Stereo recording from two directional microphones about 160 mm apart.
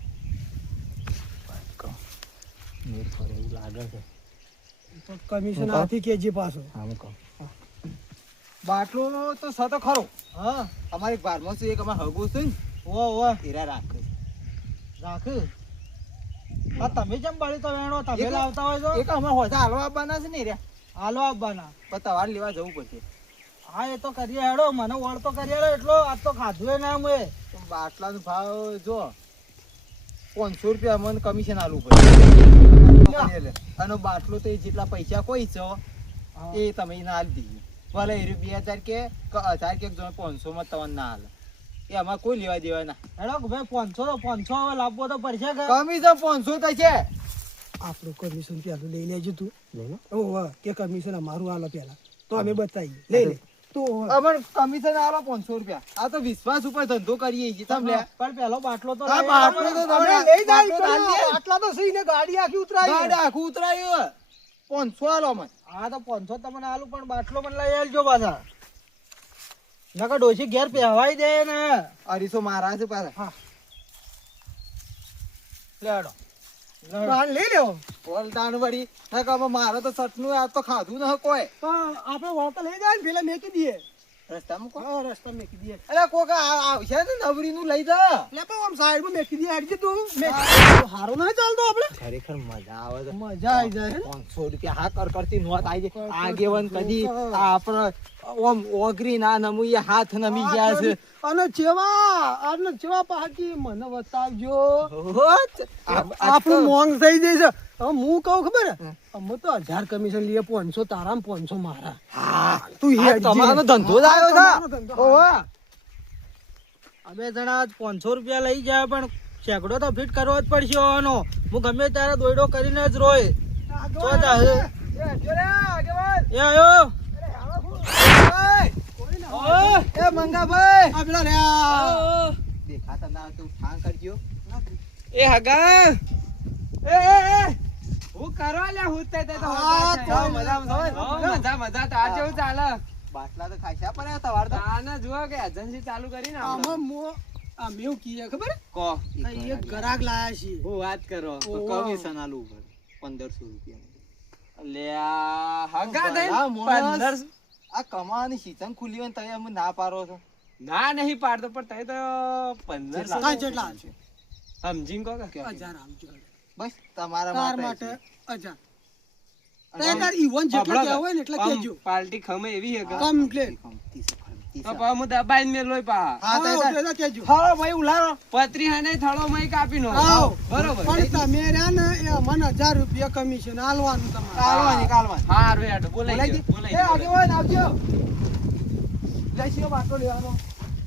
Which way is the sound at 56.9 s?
Centre (ahead or behind).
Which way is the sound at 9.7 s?
35° right (ahead or behind).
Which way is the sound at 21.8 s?
35° right (ahead or behind).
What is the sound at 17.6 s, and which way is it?
Speech, 5° left (ahead or behind).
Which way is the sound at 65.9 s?
Centre (ahead or behind).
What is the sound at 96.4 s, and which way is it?
Dog, 45° right (ahead or behind).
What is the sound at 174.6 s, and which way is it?
Speech, 5° left (ahead or behind).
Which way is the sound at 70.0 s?
25° right (ahead or behind).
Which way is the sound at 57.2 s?
30° right (ahead or behind).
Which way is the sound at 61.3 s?
50° right (ahead or behind).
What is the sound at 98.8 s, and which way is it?
Speech, 40° right (ahead or behind).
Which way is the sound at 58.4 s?
20° right (ahead or behind).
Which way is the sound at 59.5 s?
20° right (ahead or behind).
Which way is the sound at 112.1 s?
45° right (ahead or behind).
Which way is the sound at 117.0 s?
25° right (ahead or behind).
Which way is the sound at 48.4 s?
35° right (ahead or behind).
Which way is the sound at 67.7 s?
15° right (ahead or behind).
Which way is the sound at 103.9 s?
30° right (ahead or behind).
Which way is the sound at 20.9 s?
5° right (ahead or behind).